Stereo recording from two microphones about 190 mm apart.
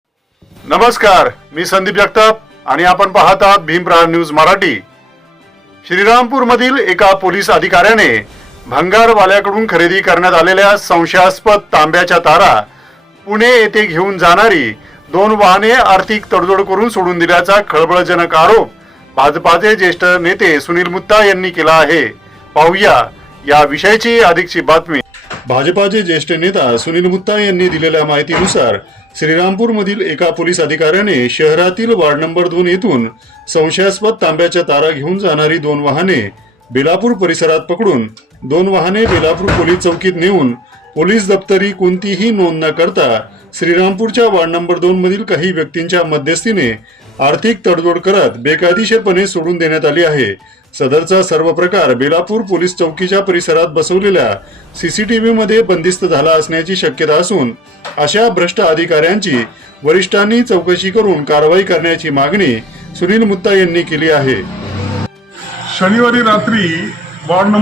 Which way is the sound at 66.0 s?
Centre (ahead or behind).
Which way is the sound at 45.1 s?
55° right (ahead or behind).